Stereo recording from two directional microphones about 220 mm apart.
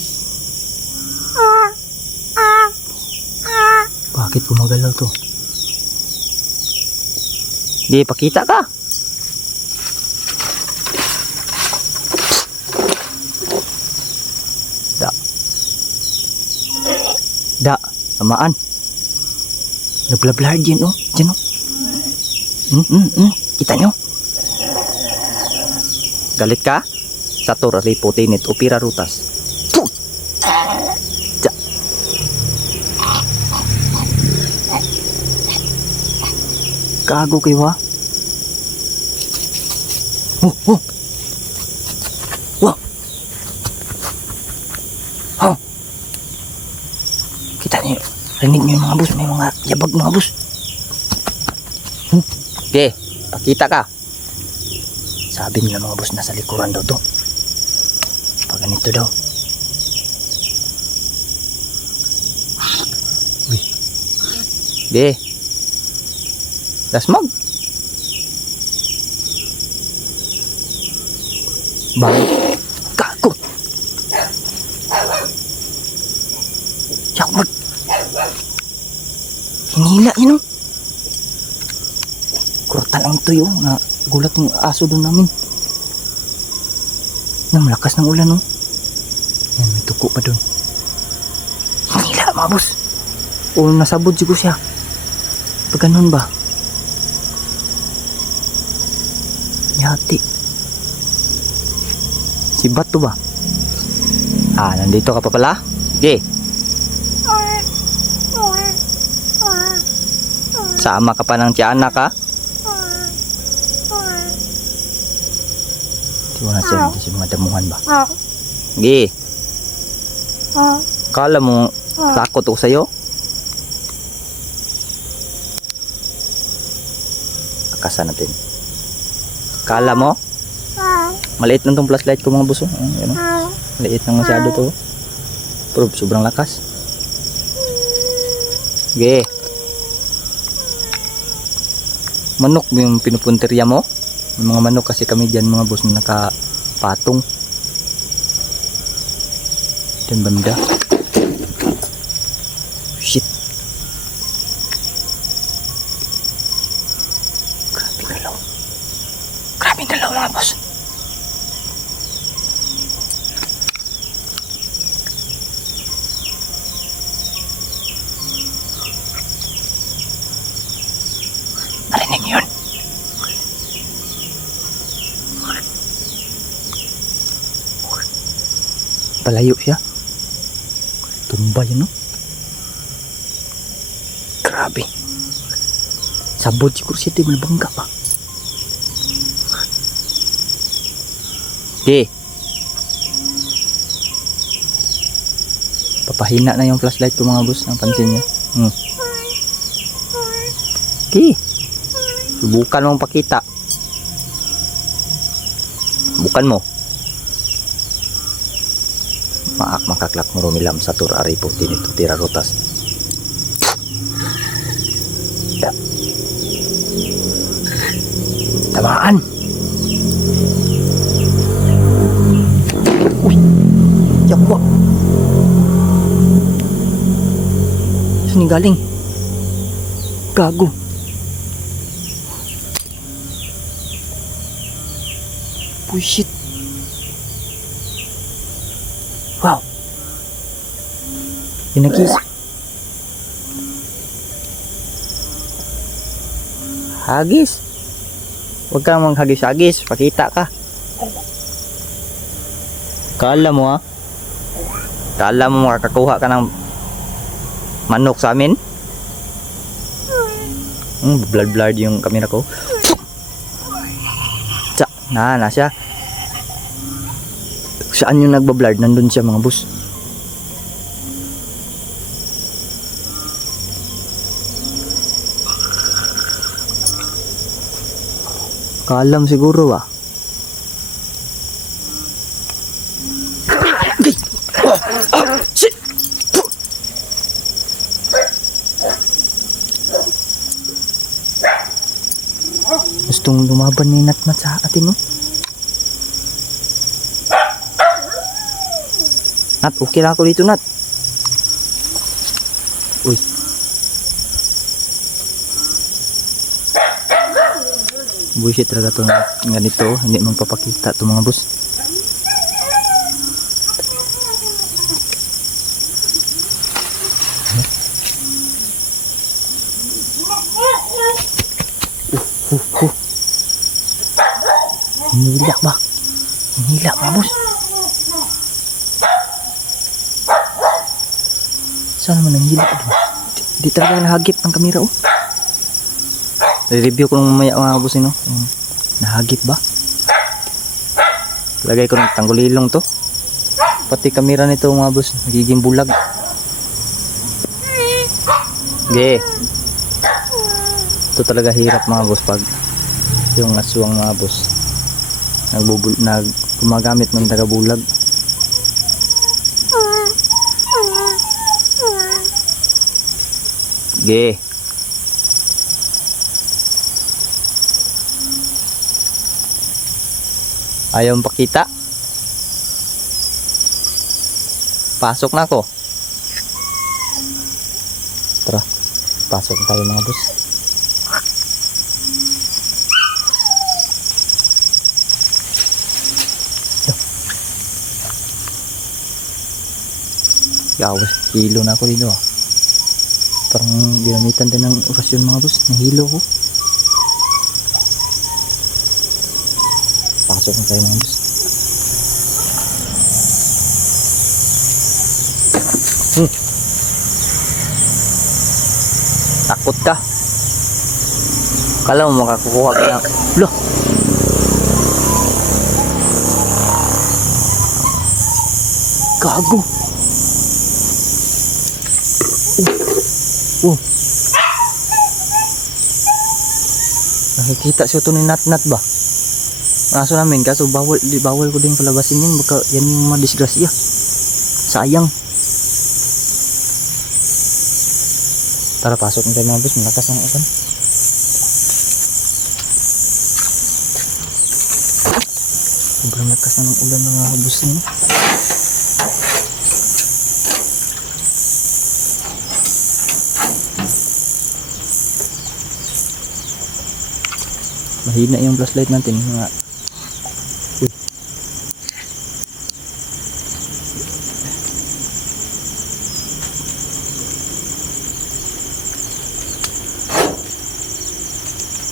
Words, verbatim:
Bakit gumagalaw to? Di, pakita ka. Da. Da, tamaan. Nablablar dyan, oh. Dyan, oh. Hmm, hmm, hmm. Kita nyo? Galit ka? Sator ripotinit o pira rutas. Puh! Ja. Gago kayo, ha? Oh, oh. Wow. Oh. Kita nyo. Rinig nyo yung mga bus. May mga yabag mga bus. Hmm. Okay, pakita ka. Sabi nila mga bus, nasa likuran daw to. Pag ganito daw. Uy. Okay. Dasmog. Balik. Gago. Yakmag. Hinila yun, oh. Kuratan ang tuyo na gulat ng aso doon namin. Na malakas ng ulan, oh. Yan, may tuko pa doon. Hinila, mga boss. O nasabod siguro siya. Pag ganun ba? Yati. Si Bato ba? Ah, nandito ka pa pala? Sige. Sama ka pa ng tiyanak, ha? Wala siya dito sa mga damuhan ba? Sige. Kala mo takot ako sa'yo? Akasan natin. Kala mo? Maliit lang tong flashlight ko mga buso. Ano? Maliit lang masyado to. Pero sobrang lakas. Sige. Manok yung pinupunteriya mo? May mga manok kasi kami dyan mga boss na nakapatong. Dyan banda. Shit. Grabe galaw. Grabe galaw mga boss. Narinig yun. Palayo siya. Tumba yun, no? Grabe. Sabod siguro siya di malabangga pa. Okay. Papahina na yung flashlight ko mga boss. Ang pansin niya. Hmm. Okay. Subukan mong pakita. Bukan mo. Maak makaklak mo rumilam sa tur aripo tinito tira rotas. Ya. Tamaan. Uy. Yakwa. Saan galing? Gago. Bullshit. Wow. Pinagis Hagis. Huwag kang manghagis-hagis. Pakita ka. Kala mo ha? Kala mo makakakuha ka ng manok sa amin? Hmm, blood-blood yung kamera ko. Tsa, na, na siya. Saan yung nagbablard? Nandun siya mga boss. Kalam siguro ba? Gustong lumaban ni Natnat sa atin, no? Nat, okay lang ako dito, Nat. Uy. Bullshit talaga to, ganito. Hindi magpapakita to mga boss. Uh, uh, uh. Hinila ba? Hinila mga boss. Saan naman ang hila? Di, di talaga nahagip ang kamera, oh. I-review ko nung mamaya mga boss, no? Um, nahagip ba? Lagay ko ng tanggulilong to. Pati kamera nito mga boss, nagiging bulag. Okay. Ito talaga hirap mga boss pag yung aswang mga boss nagbubul nag gumagamit ng tagabulag. Okay. Ayaw mong pakita. Pasok na ako. Tara, pasok tayo mga boss. Gawas, hilo na ako dito ah. Parang ginamitan din ng orasyon mga boss. Nahilo ko. Pasok na tayo mga boss. Hmm. Takot ka. Kala mo makakukuha ka ng loh. Gago. Uh. Uh. Nakikita siya ito ni Natnat ba? Aso namin kaso bawal, di bawal ko din palabasin yun, baka yan yung mga disgrasya. Sayang. Tara, pasok na tayo mga boss, malakas ang upan. Sobrang lakas na ng ulan ng mga boss niyo. Mahina yung flashlight natin mga. Uy.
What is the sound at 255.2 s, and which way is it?
Speech, centre (ahead or behind).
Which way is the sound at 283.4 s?
15° right (ahead or behind).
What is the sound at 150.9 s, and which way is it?
Horse, 35° left (ahead or behind).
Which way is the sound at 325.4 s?
15° right (ahead or behind).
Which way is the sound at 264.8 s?
Centre (ahead or behind).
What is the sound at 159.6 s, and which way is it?
Cricket, centre (ahead or behind).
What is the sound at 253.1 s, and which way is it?
Speech, 25° left (ahead or behind).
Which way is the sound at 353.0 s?
45° left (ahead or behind).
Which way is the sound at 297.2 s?
Centre (ahead or behind).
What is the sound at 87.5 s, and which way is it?
Cricket, 15° left (ahead or behind).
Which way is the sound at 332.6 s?
35° right (ahead or behind).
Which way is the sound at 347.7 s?
30° right (ahead or behind).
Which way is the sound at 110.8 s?
Centre (ahead or behind).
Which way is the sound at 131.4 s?
Centre (ahead or behind).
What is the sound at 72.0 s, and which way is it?
Roaring cats, 25° left (ahead or behind).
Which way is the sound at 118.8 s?
Centre (ahead or behind).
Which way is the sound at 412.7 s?
10° right (ahead or behind).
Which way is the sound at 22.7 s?
Centre (ahead or behind).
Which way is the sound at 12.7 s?
20° right (ahead or behind).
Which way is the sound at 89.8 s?
5° left (ahead or behind).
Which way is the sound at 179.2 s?
5° left (ahead or behind).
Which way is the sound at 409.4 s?
10° left (ahead or behind).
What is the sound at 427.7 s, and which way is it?
Speech, 5° right (ahead or behind).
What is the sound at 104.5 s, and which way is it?
Cricket, 10° left (ahead or behind).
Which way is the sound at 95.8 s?
Centre (ahead or behind).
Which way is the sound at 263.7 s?
20° right (ahead or behind).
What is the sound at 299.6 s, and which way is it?
Cricket, 5° left (ahead or behind).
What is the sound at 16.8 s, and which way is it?
Wild animals, 20° right (ahead or behind).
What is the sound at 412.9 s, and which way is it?
Speech, 5° left (ahead or behind).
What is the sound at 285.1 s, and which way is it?
Dog, 5° left (ahead or behind).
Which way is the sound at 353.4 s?
25° left (ahead or behind).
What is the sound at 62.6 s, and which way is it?
Cricket, 30° right (ahead or behind).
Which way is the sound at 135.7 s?
Centre (ahead or behind).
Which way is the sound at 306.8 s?
45° left (ahead or behind).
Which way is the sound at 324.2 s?
45° left (ahead or behind).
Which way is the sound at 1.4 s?
20° right (ahead or behind).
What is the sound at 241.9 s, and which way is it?
Speech, 15° right (ahead or behind).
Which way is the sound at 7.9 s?
Centre (ahead or behind).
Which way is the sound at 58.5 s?
10° left (ahead or behind).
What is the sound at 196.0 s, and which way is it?
Speech, centre (ahead or behind).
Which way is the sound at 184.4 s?
Centre (ahead or behind).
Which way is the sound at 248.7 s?
15° left (ahead or behind).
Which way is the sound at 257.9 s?
Centre (ahead or behind).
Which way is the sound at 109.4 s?
5° left (ahead or behind).